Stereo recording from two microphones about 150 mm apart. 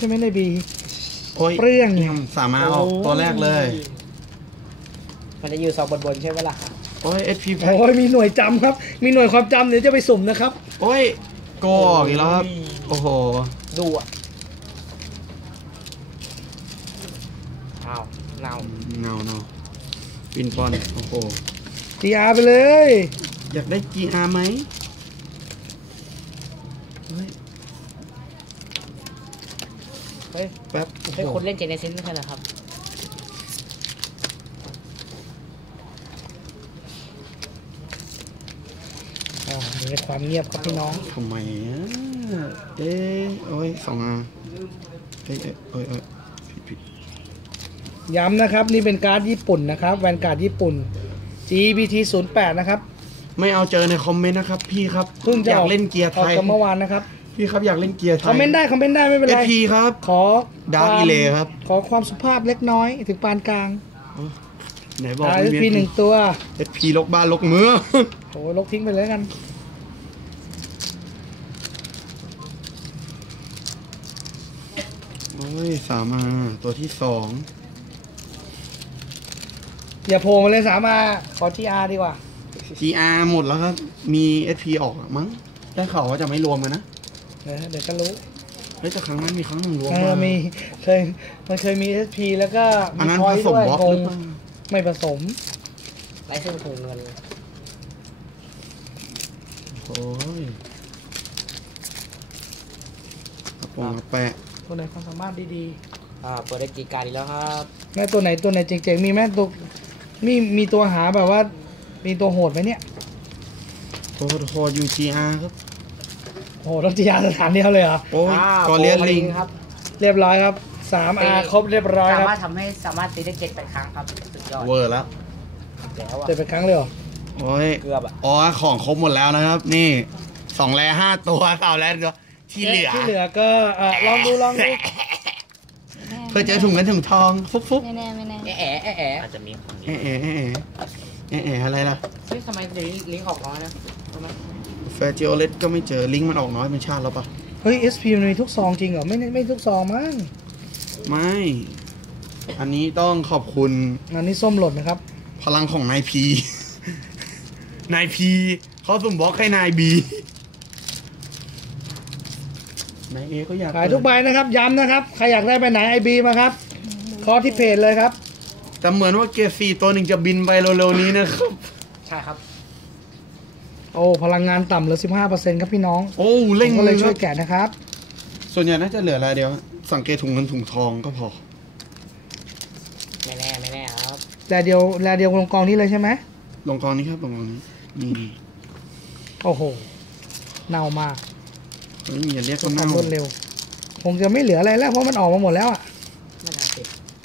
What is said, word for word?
ใช่ไหมในบีโอ้ยเปรี้ยงสามมาออกตัวแรกเลยมันจะอยู่สองบนบนใช่ไหมล่ะโอ้ยเอสพีโอ้ยมีหน่วยจำครับมีหน่วยความจำเดี๋ยวจะไปสุ่มนะครับโอ้ยโกออกอีกแล้วครับโอ้โหดูอ่ะอ้าวเน่าเน่าเน่าปินปอนโอ้โหจีอาร์ไปเลยอยากได้จีอาร์ไหมเฮ้ยเฮ้ยแป๊บให้คนเล่นเจเนซิสไม่ใช่เหรอครับอ๋อมีความเงียบครับพี่น้องทำไมอ่ะเอ๊ะโอ้ยสองอาเอ้ยเอ้ยเอ้ยย้ำนะครับนี่เป็นการ์ดญี่ปุ่นนะครับแวนการ์ดญี่ปุ่น จี บี ที ศูนย์แปดนะครับไม่เอาเจอในคอมเมนต์นะครับพี่ครับเพิ่งอยากเล่นเกียร์ไทยเมื่อวานนะครับพี่ครับอยากเล่นเกียร์ไทยคอมเมนต์ได้คอมเมนต์ได้ไม่เป็นไรเอพีครับขอดาร์กอีเลครับขอความสุภาพเล็กน้อยถึงปานกลางไหนบอกเอพีหนึ่งตัวเอพีลกบ้านลกมือโอ้ลกทิ้งไปเลยกันโอ้ยสามมาตัวที่สองอย่าโผล่มาเลยสามมาขอ จี อาร์ ดีกว่า จี อาร์ หมดแล้วครับมี เอส พี ออกมั้งได้ข่าวว่าจะไม่รวมกันนะเดี๋ยวก็รู้เฮ้ยแต่ครั้งนั้นมีครั้งหนึ่งรวมมามีเคยมันเคยมี เอส พี แล้วก็อันนั้นผสมบล็อกหรือเปล่าไม่ผสมไรเส้นถุงเงินโอ้ยกระป๋องแปะตัวไหนความสามารถดีๆอ่าเปิดได้กี่การดีแล้วครับแม่ตัวไหนตัวไหนเจ๋งๆมีแม่ตัวมีมีตัวหาแบบว่ามีตัวโหดไหมเนี่ยตัวโหดยู จี อาร์ ครับโหต้อง จี อาร์ สถานเดียวเลยเหรอโอ้ยกอเลียนลิงครับเรียบร้อยครับสาม อาร์ ครบเรียบร้อยครับสามารถทำให้สามารถตีได้เจ็ดแปดครั้งครับสุดยอดเวอร์แล้วเจ็ดแปดครั้งเลยเหรอโอ้ยเกือบอ๋อของครบหมดแล้วนะครับนี่สองแร่ห้าตัวเก่าแล้วตัวที่เหลือที่เหลือก็ลองดูลองดูเพื่อเจอถุงเงินถุงทองฟุ๊บฟุ๊บไม่แน่ไม่แน่แอะแอะแอะอาจจะมีของแอะแอะแอะแอะแอะอะไรล่ะเฮ้ยทำไมลิงก์ออกน้อยนะแฟร์จิโอเลสก็ไม่เจอลิงก์มันออกน้อยเป็นชาติแล้วปะเฮ้ย เอส พี มันมีทุกซองจริงเหรอไม่ไม่ทุกซองมั้งไม่อันนี้ต้องขอบคุณอันนี้ส้มหล่นนะครับพลังของนายพีนายพีเขาสุ่มบล็อกให้นายบีนายเอก็อยากขายทุกใบนะครับย้ำนะครับใครอยากได้ไปไหนไอบีมาครับคอที่เพจเลยครับแต่เหมือนว่าเกียร์สี่ตัวหนึ่งจะบินไปเร็วๆนี้นะครับใช่ครับโอ้พลังงานต่ำเหลือ สิบห้าเปอร์เซ็นต์ ครับพี่น้องโอ้เล่งก็เลยช่วยแกะนะครับส่วนใหญ่น่าจะเหลืออะไรเดียวสังเกตถุงเงินถุงทองก็พอไม่แน่ไม่แน่ครับแลเดียวแลเดียวลงกองนี้เลยใช่ไหมลงกองนี้ครับลงกองนี้นี่โอ้โหเน่ามากไม่มีอย่าเรียกว่าเน่ารวดเร็วคงจะไม่เหลืออะไรแล้วเพราะมันออกมาหมดแล้วอ่ะไม่น่าติด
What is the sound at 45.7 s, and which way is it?
Speech, 50° right (ahead or behind).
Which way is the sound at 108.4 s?
70° left (ahead or behind).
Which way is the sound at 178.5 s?
50° right (ahead or behind).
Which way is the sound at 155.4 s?
60° right (ahead or behind).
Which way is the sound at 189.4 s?
65° left (ahead or behind).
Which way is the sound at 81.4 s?
45° left (ahead or behind).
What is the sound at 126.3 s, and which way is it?
Speech, 60° left (ahead or behind).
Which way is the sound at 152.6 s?
45° right (ahead or behind).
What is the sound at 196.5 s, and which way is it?
Crumpling, 25° left (ahead or behind).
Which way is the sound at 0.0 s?
70° left (ahead or behind).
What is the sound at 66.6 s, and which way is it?
Speech, 60° right (ahead or behind).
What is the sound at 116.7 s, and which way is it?
Speech, 65° left (ahead or behind).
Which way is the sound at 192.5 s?
25° left (ahead or behind).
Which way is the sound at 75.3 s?
50° right (ahead or behind).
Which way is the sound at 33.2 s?
25° right (ahead or behind).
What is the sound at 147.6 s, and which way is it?
Speech, 65° left (ahead or behind).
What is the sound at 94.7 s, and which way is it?
Speech, 60° left (ahead or behind).